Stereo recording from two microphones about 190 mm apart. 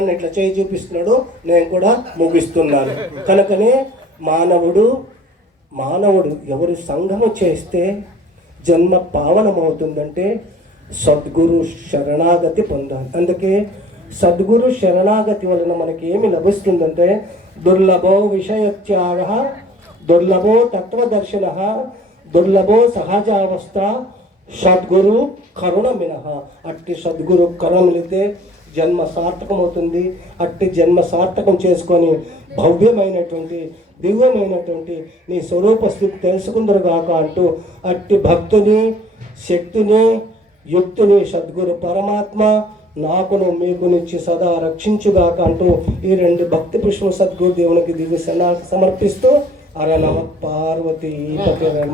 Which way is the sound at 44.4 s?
40° right (ahead or behind).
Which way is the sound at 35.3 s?
40° right (ahead or behind).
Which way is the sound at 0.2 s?
40° right (ahead or behind).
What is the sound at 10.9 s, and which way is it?
Speech, 45° right (ahead or behind).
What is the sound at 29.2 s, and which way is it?
Speech, 40° right (ahead or behind).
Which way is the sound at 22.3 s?
40° right (ahead or behind).